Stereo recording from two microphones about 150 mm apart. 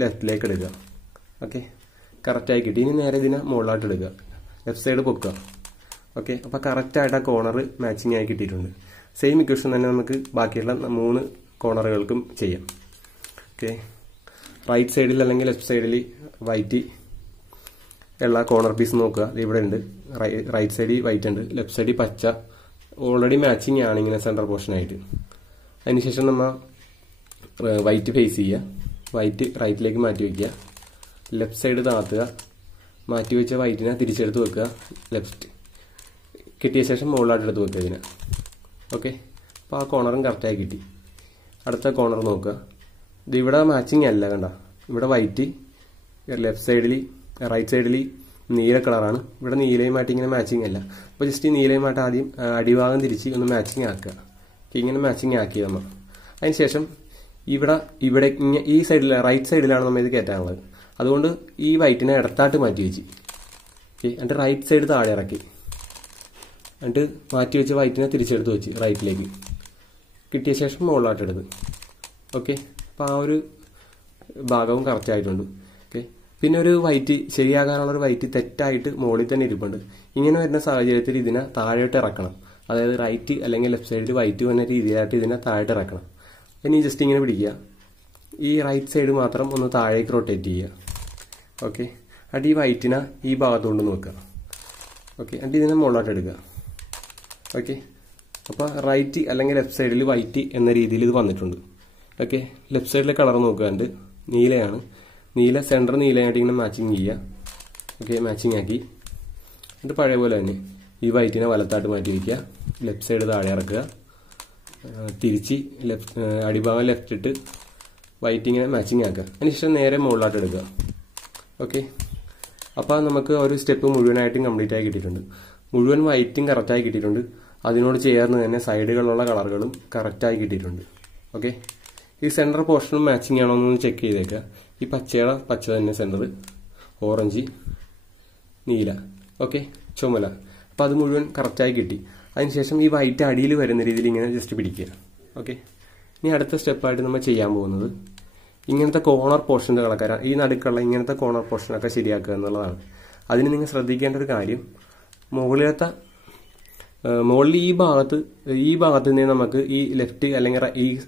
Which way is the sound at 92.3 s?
20° left (ahead or behind).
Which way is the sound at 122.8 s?
30° left (ahead or behind).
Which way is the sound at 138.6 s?
35° left (ahead or behind).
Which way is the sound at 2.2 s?
30° left (ahead or behind).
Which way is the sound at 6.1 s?
20° left (ahead or behind).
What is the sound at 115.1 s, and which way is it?
Speech, 40° left (ahead or behind).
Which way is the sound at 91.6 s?
20° left (ahead or behind).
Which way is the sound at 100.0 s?
35° left (ahead or behind).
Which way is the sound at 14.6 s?
35° left (ahead or behind).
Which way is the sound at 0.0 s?
20° left (ahead or behind).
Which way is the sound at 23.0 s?
35° left (ahead or behind).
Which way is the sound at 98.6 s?
25° left (ahead or behind).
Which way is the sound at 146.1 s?
30° left (ahead or behind).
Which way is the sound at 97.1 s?
10° left (ahead or behind).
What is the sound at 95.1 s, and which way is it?
Speech, 25° left (ahead or behind).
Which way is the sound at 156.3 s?
40° left (ahead or behind).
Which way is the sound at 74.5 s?
30° left (ahead or behind).